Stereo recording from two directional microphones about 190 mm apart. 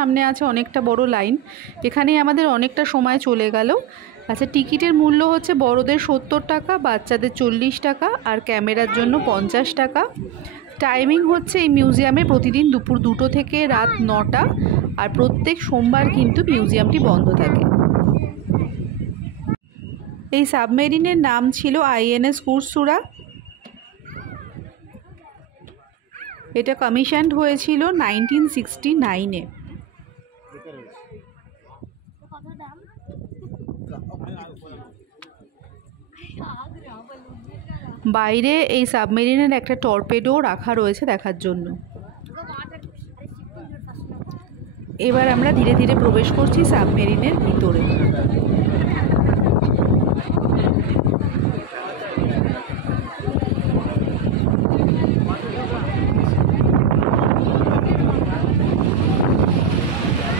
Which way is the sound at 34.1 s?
30° left (ahead or behind).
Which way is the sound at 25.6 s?
45° right (ahead or behind).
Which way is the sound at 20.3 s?
50° right (ahead or behind).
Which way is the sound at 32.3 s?
30° right (ahead or behind).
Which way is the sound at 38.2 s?
60° right (ahead or behind).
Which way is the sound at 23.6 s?
45° right (ahead or behind).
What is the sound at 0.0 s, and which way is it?
Speech, 45° right (ahead or behind).